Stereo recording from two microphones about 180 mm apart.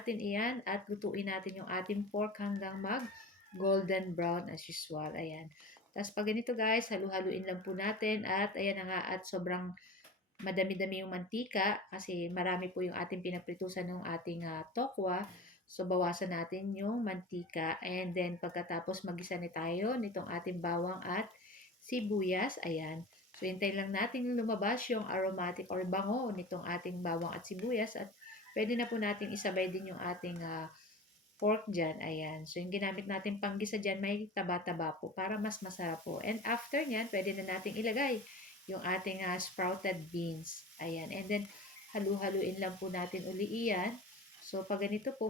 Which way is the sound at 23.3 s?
50° left (ahead or behind).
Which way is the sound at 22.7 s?
50° left (ahead or behind).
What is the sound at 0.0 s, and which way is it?
Speech, 50° left (ahead or behind).